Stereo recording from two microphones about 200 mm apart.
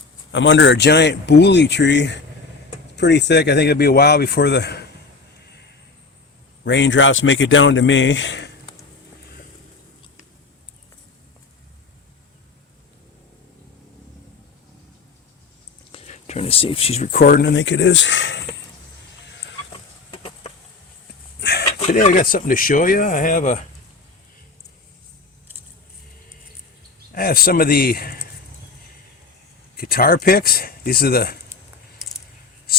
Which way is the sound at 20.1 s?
25° left (ahead or behind).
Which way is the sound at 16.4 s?
30° left (ahead or behind).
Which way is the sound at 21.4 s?
55° left (ahead or behind).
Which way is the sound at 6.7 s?
65° left (ahead or behind).